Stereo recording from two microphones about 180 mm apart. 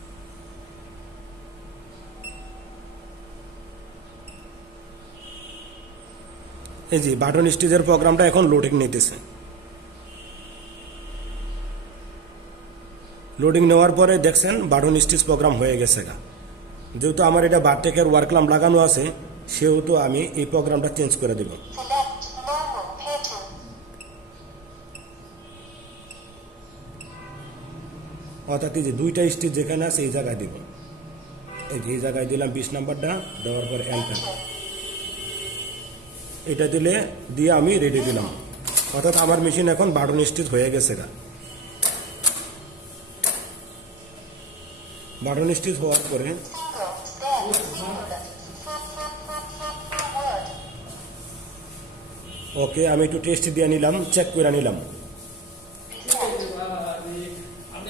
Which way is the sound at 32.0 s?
55° right (ahead or behind).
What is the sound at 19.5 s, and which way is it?
A man's voice, 60° right (ahead or behind).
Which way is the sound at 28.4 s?
55° right (ahead or behind).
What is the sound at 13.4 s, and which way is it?
A man's voice, 75° right (ahead or behind).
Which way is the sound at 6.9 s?
70° right (ahead or behind).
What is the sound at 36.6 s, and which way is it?
A man's voice, 70° right (ahead or behind).